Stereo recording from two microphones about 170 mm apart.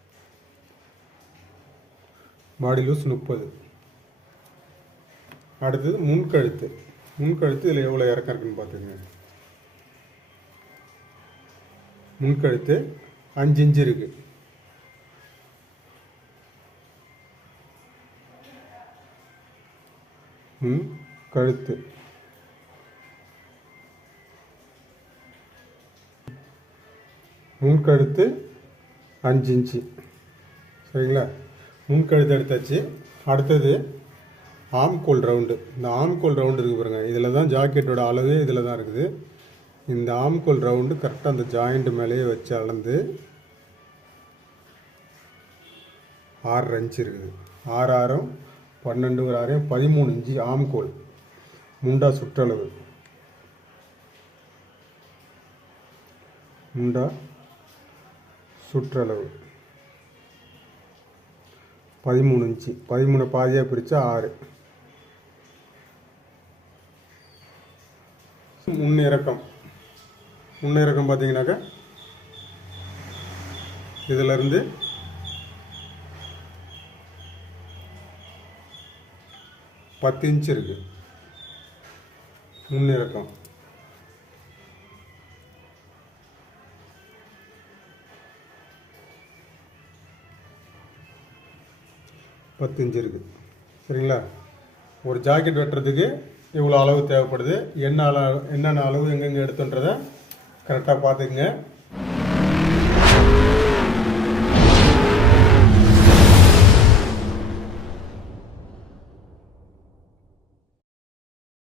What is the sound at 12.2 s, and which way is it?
Speech, 55° right (ahead or behind).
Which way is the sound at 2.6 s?
30° right (ahead or behind).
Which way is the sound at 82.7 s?
40° left (ahead or behind).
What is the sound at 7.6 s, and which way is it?
Speech, 60° right (ahead or behind).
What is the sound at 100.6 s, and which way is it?
Speech, 45° left (ahead or behind).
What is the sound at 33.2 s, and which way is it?
A man's voice, 35° right (ahead or behind).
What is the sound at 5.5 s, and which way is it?
Speech, 45° right (ahead or behind).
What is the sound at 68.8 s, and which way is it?
Speech, 40° left (ahead or behind).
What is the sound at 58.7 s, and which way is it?
A man's voice, 15° right (ahead or behind).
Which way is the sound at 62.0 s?
15° right (ahead or behind).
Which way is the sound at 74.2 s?
45° left (ahead or behind).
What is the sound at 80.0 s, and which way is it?
Speech, 50° left (ahead or behind).